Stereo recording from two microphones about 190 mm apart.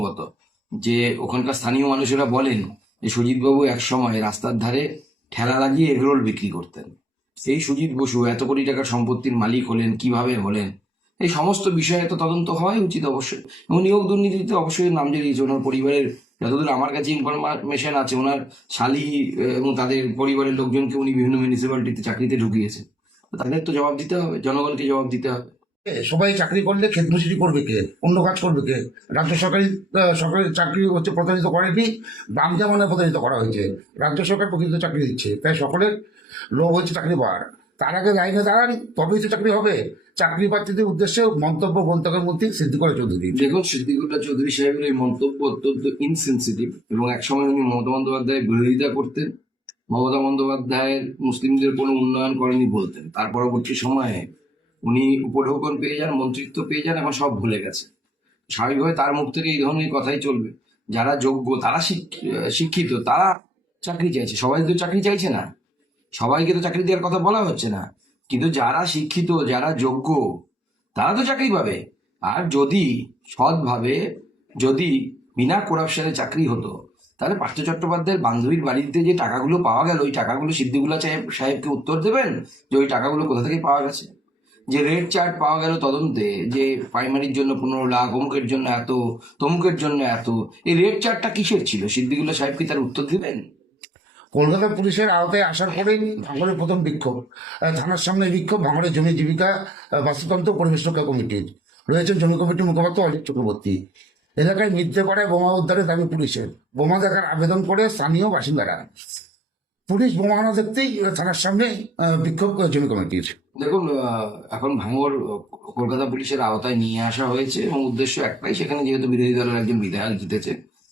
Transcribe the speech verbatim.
যে ওখানকার স্থানীয় মানুষেরা বলেন যে সুজিতবাবু এক সময় রাস্তার ধারে ঠেলা লাগিয়ে এগরোল বিক্রি করতেন। এই সুজিত বসু এত কোটি টাকার সম্পত্তির মালিক হলেন, কিভাবে হলেন, এই সমস্ত বিষয়ে তো তদন্ত হওয়াই উচিত অবশ্যই। এবং নিয়োগ দুর্নীতিতে অবশ্যই নাম জড়িয়েছে। ওনার পরিবারের যতদূর আমার কাছে ইনফরমেশন আছে, ওনার শালি এবং তাদের পরিবারের লোকজনকে উনি বিভিন্ন মিউনিসিপ্যালিটিতে চাকরিতে ঢুকিয়েছেন। তাদের তো জবাব দিতে হবে, জনগণকে জবাব দিতে হবে। সবাই চাকরি করলে ক্ষেত মজুরি করবে কে, অন্য কাজ করবে কে? রাজ্য সরকারি সরকারি চাকরি হচ্ছে প্রতারিত করেনি, দাম জামানায় প্রতারিত করা হয়েছে। রাজ্য সরকার প্রকৃত চাকরি দিচ্ছে, তাই সকলের লোভ হচ্ছে চাকরি পাওয়ার। তার আগে লাইনে দাঁড়ান, তবেই তো চাকরি হবে। চাকরি প্রার্থীদের উদ্দেশ্যে মন্তব্য মন্তব্যের মধ্যে সিদ্দিকুল্লাহ চৌধুরী। দেখুন, সিদ্দিকুল্লাহ চৌধুরী সাহেবের এই মন্তব্য অত্যন্ত ইনসেন্সিটিভ এবং একসময় উনি মমতা বন্দ্যোপাধ্যায়ের বিরোধিতা করতেন। মমতা বন্দ্যোপাধ্যায়ের মুসলিমদের কোনো উন্নয়ন করেনি বলতেন। তার পরবর্তী সময়ে উনি উপঢৌকন পেয়ে যান, মন্ত্রিত্ব পেয়ে যান, এখন সব ভুলে গেছে। স্বাভাবিকভাবে তার মুখ থেকে এই ধরনের কথাই চলবে। যারা যোগ্য, তারা শিক্ষিত, তারা চাকরি চাইছে। সবাই তো চাকরি চাইছে না, সবাইকে তো চাকরি দেওয়ার কথা বলা হচ্ছে না, কিন্তু যারা শিক্ষিত, যারা যোগ্য, তারা তো চাকরি পাবে। আর যদি সৎভাবে, যদি বিনা করাপশনে চাকরি হতো, তাহলে পার্থ চট্টোপাধ্যায়ের বান্ধবীর বাড়িতে যে টাকাগুলো পাওয়া গেল, ওই টাকাগুলো সিদ্দিকুল্লাহ সাহেব সাহেবকে উত্তর দেবেন যে ওই টাকাগুলো কোথা থেকে পাওয়া গেছে। যে রেড চার্ট পাওয়া গেল তদন্তে, যে প্রাইমারির জন্য পনেরো লাখ, অমুকের জন্য এত, তমুকের জন্য এত, এই রেড চার্টটা কিসের ছিল? সিদ্দিকুল্লাহ সাহেব কি তার উত্তর দিবেন? কলকাতা পুলিশের আওতায় আসার পরেই ভাঙড়ের প্রথম বিক্ষোভ, থানার সামনে বিক্ষোভ, ভাঙড়ের জমি জীবিকা বাস্তুতন্ত্র পরিবেশ রক্ষা কমিটির রয়েছেন জমি কমিটির মুখপাত্র অজিত চক্রবর্তী। এলাকায় মিথ্যে করে বোমা উদ্ধারের দাবি পুলিশের। বোমা দেখার আবেদন করে স্থানীয় বাসিন্দারা। পুলিশ বোমা আনা দেখতেই থানার সামনে বিক্ষোভ জমি কমিটির। দেখুন, এখন ভাঙড় কলকাতা পুলিশের আওতায় নিয়ে আসা হয়েছে এবং উদ্দেশ্য একটাই, সেখানে যেহেতু বিরোধী দলের একজন বিধায়ক জিতেছে,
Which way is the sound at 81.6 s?
5° right (ahead or behind).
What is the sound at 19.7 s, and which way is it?
Speech, centre (ahead or behind).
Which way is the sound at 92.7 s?
35° right (ahead or behind).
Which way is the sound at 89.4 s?
5° right (ahead or behind).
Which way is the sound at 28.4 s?
40° right (ahead or behind).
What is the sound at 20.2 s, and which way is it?
Speech, 5° right (ahead or behind).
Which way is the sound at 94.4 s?
65° right (ahead or behind).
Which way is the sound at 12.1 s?
Centre (ahead or behind).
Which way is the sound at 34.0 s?
55° right (ahead or behind).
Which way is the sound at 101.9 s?
65° right (ahead or behind).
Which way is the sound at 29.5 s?
50° right (ahead or behind).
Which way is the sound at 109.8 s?
60° right (ahead or behind).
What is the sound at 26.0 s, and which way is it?
Speech, 45° right (ahead or behind).